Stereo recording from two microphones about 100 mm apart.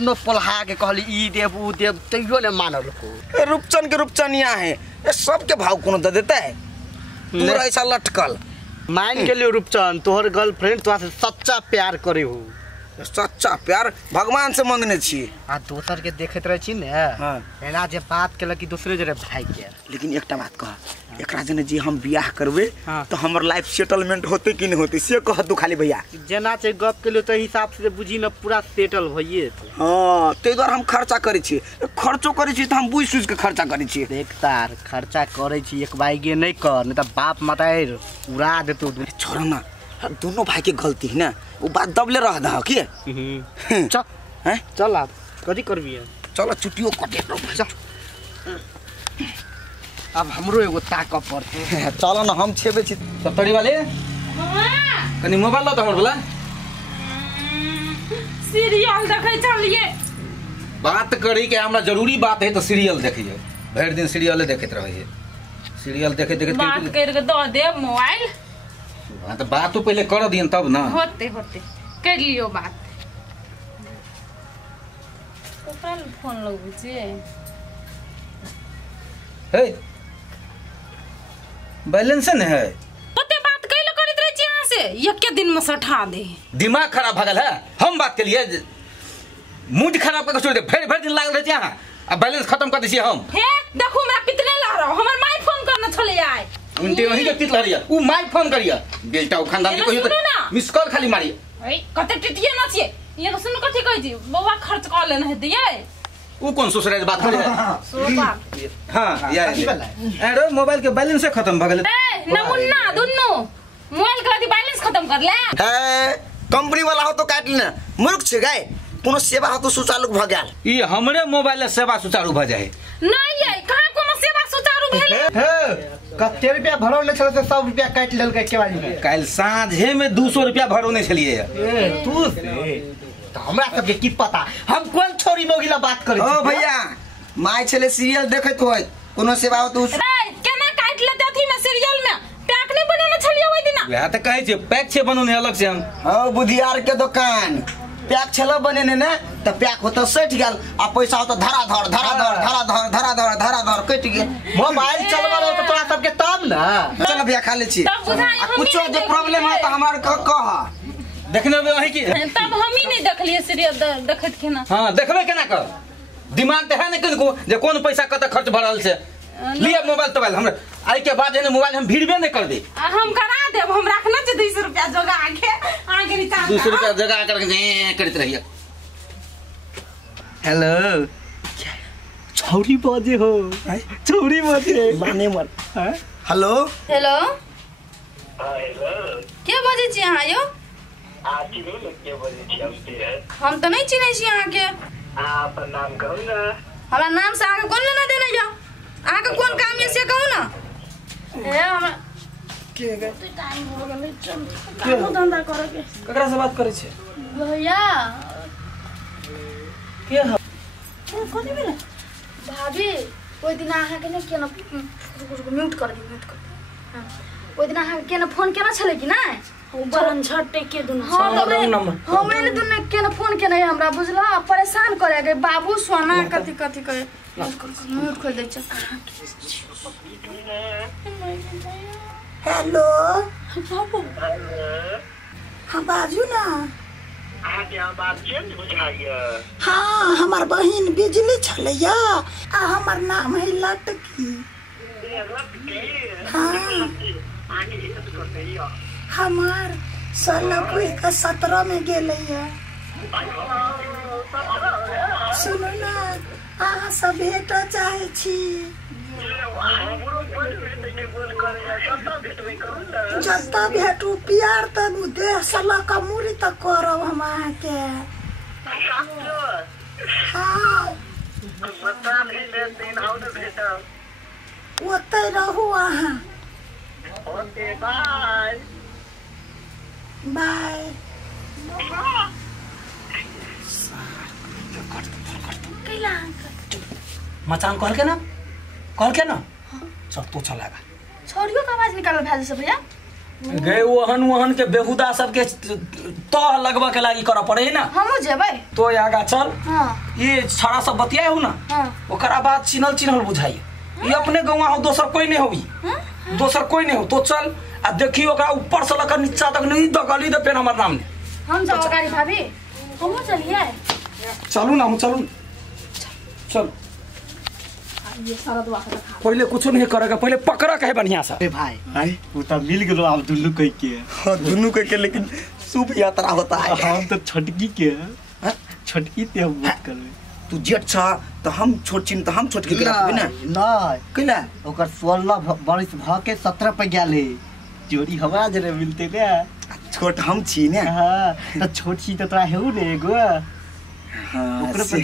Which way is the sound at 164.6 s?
5° left (ahead or behind).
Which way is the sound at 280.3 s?
15° right (ahead or behind).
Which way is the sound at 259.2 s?
15° right (ahead or behind).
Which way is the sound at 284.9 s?
5° right (ahead or behind).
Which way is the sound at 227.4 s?
15° right (ahead or behind).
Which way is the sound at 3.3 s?
5° right (ahead or behind).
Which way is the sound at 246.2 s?
15° right (ahead or behind).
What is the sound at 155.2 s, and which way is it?
A woman's voice, 10° right (ahead or behind).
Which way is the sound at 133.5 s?
15° left (ahead or behind).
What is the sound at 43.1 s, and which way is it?
Speech, 15° left (ahead or behind).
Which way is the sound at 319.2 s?
20° right (ahead or behind).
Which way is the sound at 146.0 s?
15° left (ahead or behind).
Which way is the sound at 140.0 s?
10° right (ahead or behind).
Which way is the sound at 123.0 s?
15° right (ahead or behind).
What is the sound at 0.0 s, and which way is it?
A man's voice, 5° left (ahead or behind).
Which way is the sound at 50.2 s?
5° left (ahead or behind).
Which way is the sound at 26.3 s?
5° left (ahead or behind).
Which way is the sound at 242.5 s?
15° right (ahead or behind).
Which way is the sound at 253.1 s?
15° right (ahead or behind).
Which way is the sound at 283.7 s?
15° right (ahead or behind).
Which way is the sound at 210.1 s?
5° left (ahead or behind).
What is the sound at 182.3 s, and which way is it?
Speech, centre (ahead or behind).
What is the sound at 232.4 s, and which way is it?
Speech, 15° right (ahead or behind).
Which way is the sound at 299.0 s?
5° right (ahead or behind).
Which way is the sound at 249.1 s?
15° right (ahead or behind).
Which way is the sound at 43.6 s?
Centre (ahead or behind).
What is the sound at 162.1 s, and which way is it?
A woman's voice, 15° right (ahead or behind).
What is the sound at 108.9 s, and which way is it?
A woman's voice, centre (ahead or behind).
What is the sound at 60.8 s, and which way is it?
A man's voice, 5° left (ahead or behind).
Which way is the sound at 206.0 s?
5° right (ahead or behind).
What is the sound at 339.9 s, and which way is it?
Speech, 5° right (ahead or behind).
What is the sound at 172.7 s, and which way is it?
A woman's voice, 15° right (ahead or behind).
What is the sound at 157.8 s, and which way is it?
A woman's voice, 15° right (ahead or behind).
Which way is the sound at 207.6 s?
10° left (ahead or behind).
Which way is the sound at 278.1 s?
15° right (ahead or behind).